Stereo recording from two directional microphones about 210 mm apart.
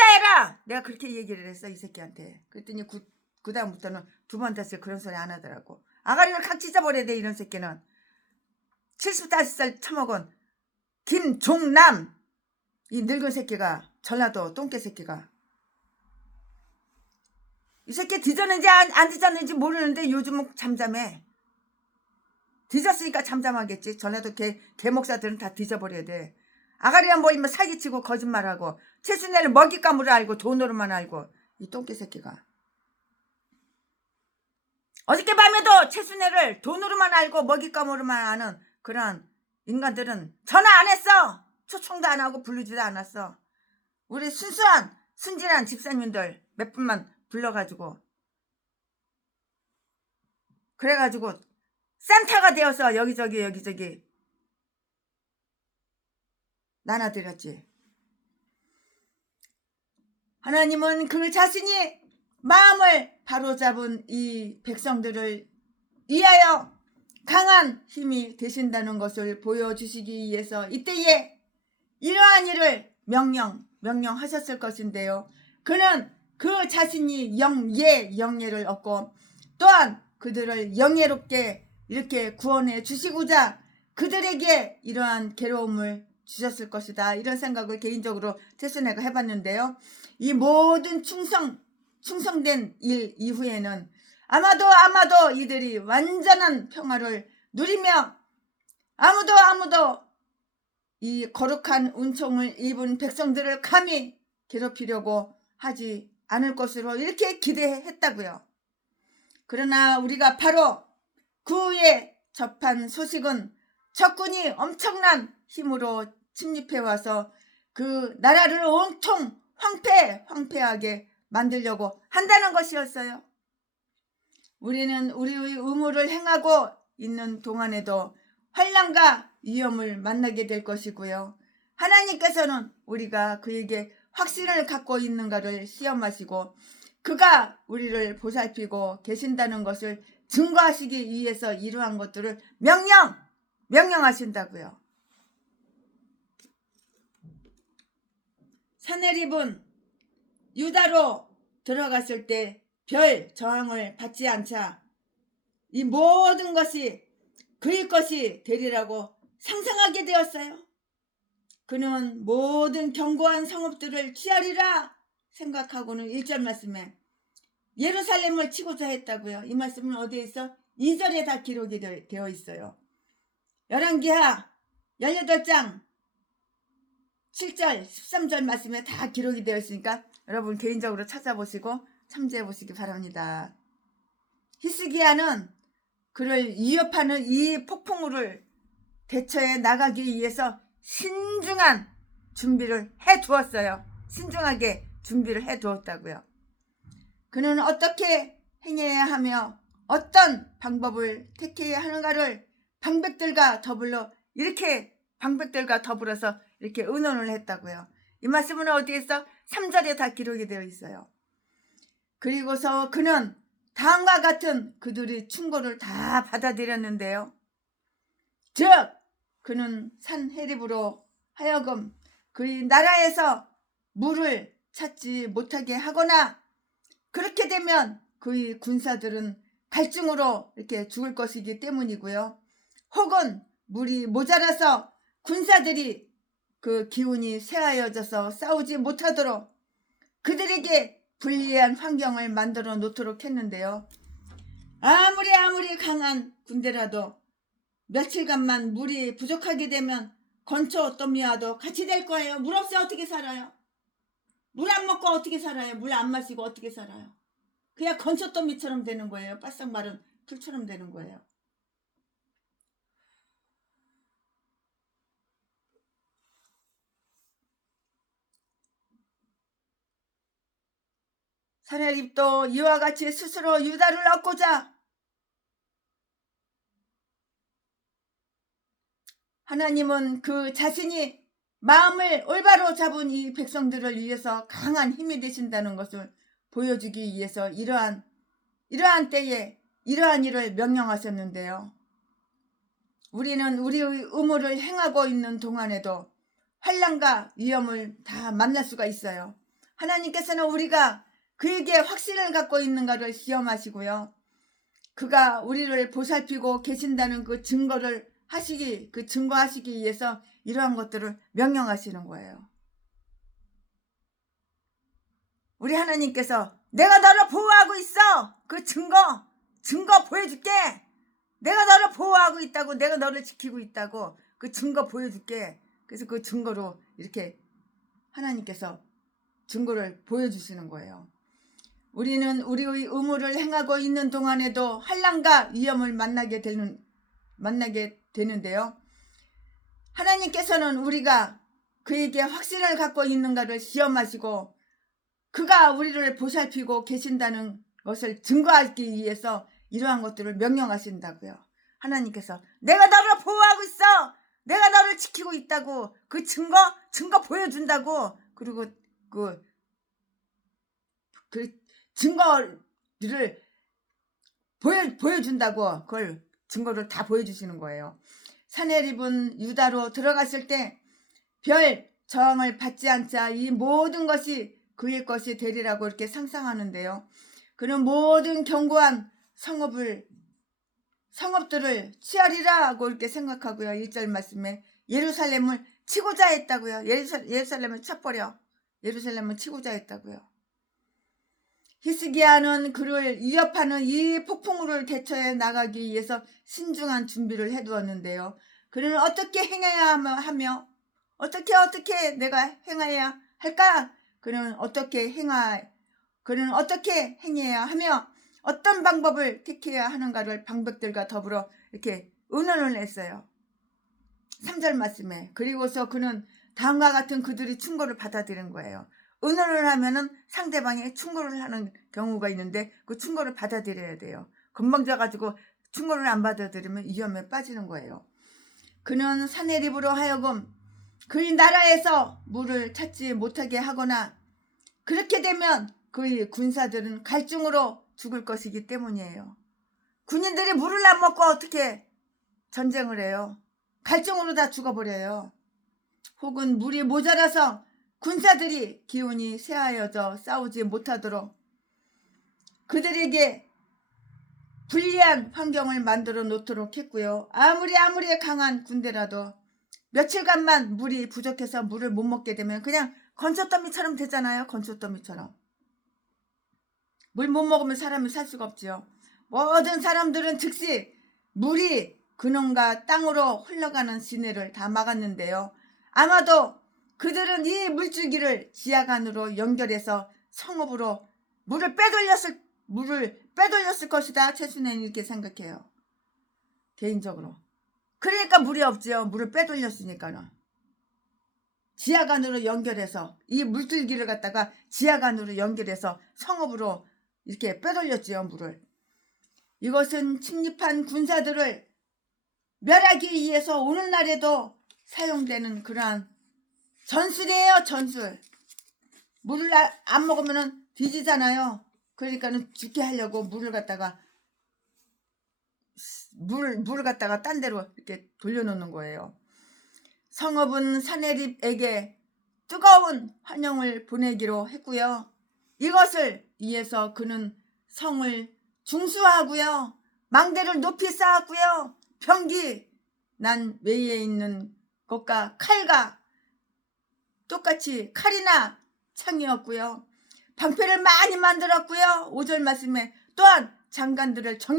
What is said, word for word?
걷다 해라. 내가 그렇게 얘기를 했어 이 새끼한테. 그랬더니 그, 그 다음부터는 두 번 다시 그런 소리 안 하더라고. 아가리를 각 찢어버려야 돼 이런 새끼는. 칠십오 살 처먹은 김종남 이 늙은 새끼가 전라도 똥개 새끼가 이 새끼 뒤졌는지 안, 안 뒤졌는지 모르는데 요즘은 잠잠해. 뒤졌으니까 잠잠하겠지. 전라도 개, 개 목사들은 다 뒤져버려야 돼. 아가리랑 모이면 사기치고 거짓말하고 최순애를 먹잇감으로 알고 돈으로만 알고 이 똥개 새끼가 어저께 밤에도 최순애를 돈으로만 알고 먹잇감으로만 아는 그런 인간들은 전화 안 했어. 초청도 안 하고 부르지도 않았어. 우리 순수한 순진한 집사님들 몇 분만 불러가지고 그래가지고 산타가 되어서 여기저기 여기저기 나눠드렸지. 하나님은 그 자신이 마음을 바로잡은 이 백성들을 위하여 강한 힘이 되신다는 것을 보여주시기 위해서 이때에 이러한 일을 명령, 명령하셨을 것인데요. 그는 그 자신이 영예, 영예를 얻고 또한 그들을 영예롭게 이렇게 구원해 주시고자 그들에게 이러한 괴로움을 주셨을 것이다. 이런 생각을 개인적으로 최순애가 해봤는데요. 이 모든 충성, 충성된 일 이후에는 아마도 아마도 이들이 완전한 평화를 누리며 아무도 아무도 이 거룩한 은총을 입은 백성들을 감히 괴롭히려고 하지 않을 것으로 이렇게 기대했다고요. 그러나 우리가 바로 그 후에 접한 소식은 적군이 엄청난 힘으로 침입해와서 그 나라를 온통 황폐, 황폐하게 만들려고 한다는 것이었어요. 우리는 우리의 의무를 행하고 있는 동안에도 환난과 위험을 만나게 될 것이고요. 하나님께서는 우리가 그에게 확신을 갖고 있는가를 시험하시고 그가 우리를 보살피고 계신다는 것을 증거하시기 위해서 이러한 것들을 명령, 명령하신다고요. 사내립은 유다로 들어갔을 때 별 저항을 받지 않자 이 모든 것이 그의 것이 되리라고 상상하게 되었어요. 그는 모든 견고한 성읍들을 취하리라 생각하고는 일 절 말씀에 예루살렘을 치고자 했다고요. 이 말씀은 어디에 있어? 이 절에 다 기록이 되어 있어요. 열왕기하 십팔 장 칠 절 십삼 절 말씀에 다 기록이 되어 있으니까 여러분 개인적으로 찾아보시고 참조해 보시기 바랍니다. 히스기야는 그를 위협하는 이 폭풍우를 대처해 나가기 위해서 신중한 준비를 해 두었어요. 신중하게 준비를 해 두었다고요. 그는 어떻게 행해야 하며 어떤 방법을 택해야 하는가를 방백들과 더불어 이렇게 방백들과 더불어서 이렇게 의논을 했다고요. 이 말씀은 어디에 있어? 삼 절에 다 기록이 되어 있어요. 그리고서 그는 다음과 같은 그들의 충고를 다 받아들였는데요. 즉 그는 산헤립으로 하여금 그의 나라에서 물을 찾지 못하게 하거나 그렇게 되면 그의 군사들은 갈증으로 이렇게 죽을 것이기 때문이고요. 혹은 물이 모자라서 군사들이 그 기운이 쇠하여져서 싸우지 못하도록 그들에게 불리한 환경을 만들어 놓도록 했는데요. 아무리 아무리 강한 군대라도 며칠간만 물이 부족하게 되면 건초 또미와도 같이 될 거예요. 물 없이 어떻게 살아요? 물 안 먹고 어떻게 살아요? 물 안 마시고 어떻게 살아요? 그냥 건초 또미처럼 되는 거예요. 바싹 마른 풀처럼 되는 거예요. 산헤립도 이와 같이 스스로 유다를 얻고자 하나님은 그 자신이 마음을 올바로 잡은 이 백성들을 위해서 강한 힘이 되신다는 것을 보여주기 위해서 이러한 이러한 때에 이러한 일을 명령하셨는데요. 우리는 우리의 의무를 행하고 있는 동안에도 환난과 위험을 다 만날 수가 있어요. 하나님께서는 우리가 그에게 확신을 갖고 있는가를 시험하시고요. 그가 우리를 보살피고 계신다는 그 증거를 하시기, 그 증거하시기 위해서 이러한 것들을 명령하시는 거예요. 우리 하나님께서 내가 너를 보호하고 있어. 그 증거, 증거 보여줄게. 내가 너를 보호하고 있다고, 내가 너를 지키고 있다고 그 증거 보여줄게. 그래서 그 증거로 이렇게 하나님께서 증거를 보여주시는 거예요. 우리는 우리의 의무를 행하고 있는 동안에도 환난과 위험을 만나게 되는, 만나게 되는데요. 하나님께서는 우리가 그에게 확신을 갖고 있는가를 시험하시고 그가 우리를 보살피고 계신다는 것을 증거하기 위해서 이러한 것들을 명령하신다고요. 하나님께서 내가 너를 보호하고 있어. 내가 너를 지키고 있다고 그 증거, 증거 보여준다고. 그리고 그, 그 증거를 보여, 보여준다고 그걸 증거를 다 보여주시는 거예요. 사내립은 유다로 들어갔을 때 별 저항을 받지 않자 이 모든 것이 그의 것이 되리라고 이렇게 상상하는데요. 그는 모든 견고한 성읍을 성읍들을 취하리라고 이렇게 생각하고요. 일 절 말씀에 예루살렘을 치고자 했다고요. 예루살, 예루살렘을 쳐버려. 예루살렘을 치고자 했다고요. 히스기야는 그를 위협하는 이 폭풍우를 대처해 나가기 위해서 신중한 준비를 해두었는데요. 그는 어떻게 행해야 하며 어떻게 어떻게 내가 행해야 할까? 그는 어떻게 행하 그는 어떻게 행해야 하며 어떤 방법을 택해야 하는가를 방백들과 더불어 이렇게 의논을 했어요. 삼 절 말씀에 그리고서 그는 다음과 같은 그들이 충고를 받아들인 거예요. 의논을 하면은 상대방이 충고를 하는 경우가 있는데 그 충고를 받아들여야 돼요. 건방져 가지고 충고를 안 받아들이면 위험에 빠지는 거예요. 그는 사내립으로 하여금 그의 나라에서 물을 찾지 못하게 하거나 그렇게 되면 그의 군사들은 갈증으로 죽을 것이기 때문이에요. 군인들이 물을 안 먹고 어떻게 전쟁을 해요? 갈증으로 다 죽어버려요. 혹은 물이 모자라서 군사들이 기운이 쇠하여져 싸우지 못하도록 그들에게 불리한 환경을 만들어 놓도록 했고요. 아무리 아무리 강한 군대라도 며칠간만 물이 부족해서 물을 못 먹게 되면 그냥 건초더미처럼 되잖아요. 건초더미처럼. 물 못 먹으면 사람이 살 수가 없지요. 모든 사람들은 즉시 물이 근원과 땅으로 흘러가는 시내를 다 막았는데요. 아마도 그들은 이 물줄기를 지하관으로 연결해서 성읍으로 물을 빼돌렸을, 물을 빼돌렸을 것이다. 최순애는 이렇게 생각해요. 개인적으로. 그러니까 물이 없지요. 물을 빼돌렸으니까는. 지하관으로 연결해서 이 물줄기를 갖다가 지하관으로 연결해서 성읍으로 이렇게 빼돌렸지요. 물을. 이것은 침입한 군사들을 멸하기 위해서 오늘날에도 사용되는 그러한 전술이에요. 전술. 물을 안 먹으면 뒤지잖아요. 그러니까는 죽게 하려고 물을 갖다가 물, 물을 갖다가 딴 데로 이렇게 돌려놓는 거예요. 성읍은 사내립에게 뜨거운 환영을 보내기로 했고요. 이것을 위해서 그는 성을 중수하고요. 망대를 높이 쌓았고요. 병기 난 외에 있는 것과 칼과 똑같이 칼이나 창이었고요. 방패를 많이 만들었고요. 오 절 말씀에 또한 장관들을 정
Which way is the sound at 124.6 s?
20° right (ahead or behind).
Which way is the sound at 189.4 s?
15° right (ahead or behind).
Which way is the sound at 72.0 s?
20° right (ahead or behind).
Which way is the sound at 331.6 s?
15° right (ahead or behind).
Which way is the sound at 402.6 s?
15° right (ahead or behind).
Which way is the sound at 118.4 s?
20° right (ahead or behind).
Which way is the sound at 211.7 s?
15° right (ahead or behind).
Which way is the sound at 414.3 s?
15° right (ahead or behind).